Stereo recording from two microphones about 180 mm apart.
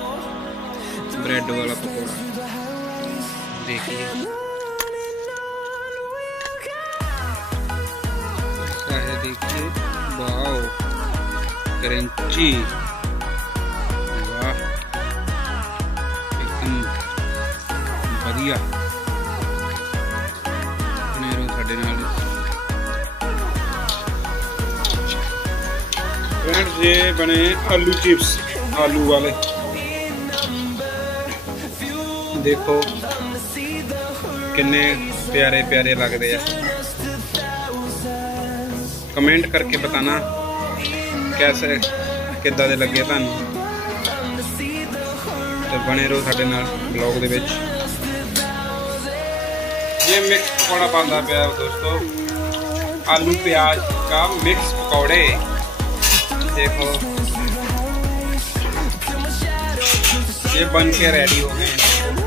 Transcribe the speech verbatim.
Bread वाला पकौड़ा देखिए, ऐसा है देखिए, वाओ क्रंची, वाह एकदम बढ़िया। मेरे साडे नाल फ्रेंड्स ये बने आलू चिप्स, आलू वाले देखो किन्ने प्यारे प्यारे लग रहे हैं। कमेंट करके बताना कैसे किद्दां दे लगे तुहानूं, ते बने रहो साडे नाल ब्लॉग दे विच। ये मिक्स पकौड़ा बनता पाया दोस्तों, आलू प्याज का मिक्स पकौड़े देखो, ये बन के रेडी हो गए हैं।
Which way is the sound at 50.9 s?
Centre (ahead or behind).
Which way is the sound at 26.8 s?
10° right (ahead or behind).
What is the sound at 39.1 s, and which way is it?
Speech, 10° right (ahead or behind).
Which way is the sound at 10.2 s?
5° right (ahead or behind).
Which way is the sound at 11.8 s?
5° right (ahead or behind).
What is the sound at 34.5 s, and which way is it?
Speech, 15° right (ahead or behind).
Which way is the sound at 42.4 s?
10° right (ahead or behind).